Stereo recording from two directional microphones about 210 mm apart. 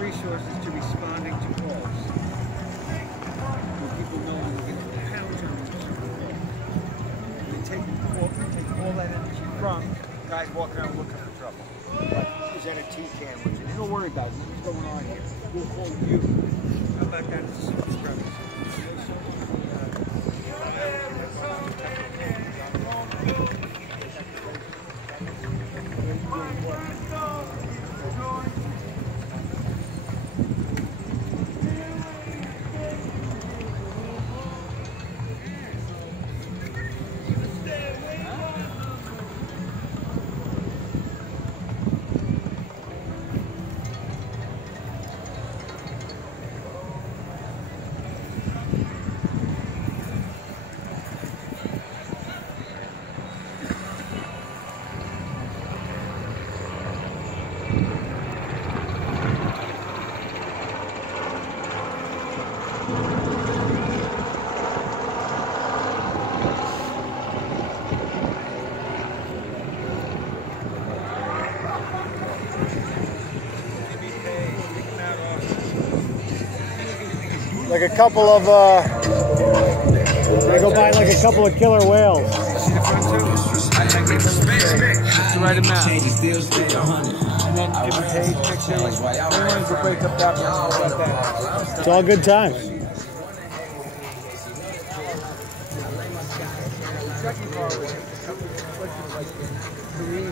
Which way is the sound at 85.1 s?
25° right (ahead or behind).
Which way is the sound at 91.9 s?
35° left (ahead or behind).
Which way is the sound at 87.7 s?
30° right (ahead or behind).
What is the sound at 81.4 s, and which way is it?
Speech, 35° left (ahead or behind).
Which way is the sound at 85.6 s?
30° right (ahead or behind).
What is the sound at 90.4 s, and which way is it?
Speech, 20° right (ahead or behind).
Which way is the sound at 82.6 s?
5° left (ahead or behind).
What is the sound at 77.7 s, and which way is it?
Speech, 15° left (ahead or behind).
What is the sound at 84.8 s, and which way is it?
Speech, 10° right (ahead or behind).